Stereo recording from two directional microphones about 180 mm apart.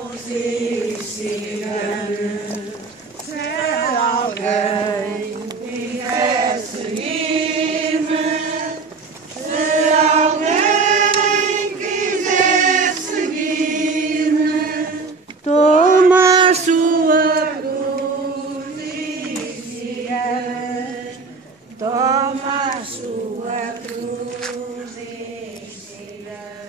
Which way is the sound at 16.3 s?
30° right (ahead or behind).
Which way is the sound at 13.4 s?
50° right (ahead or behind).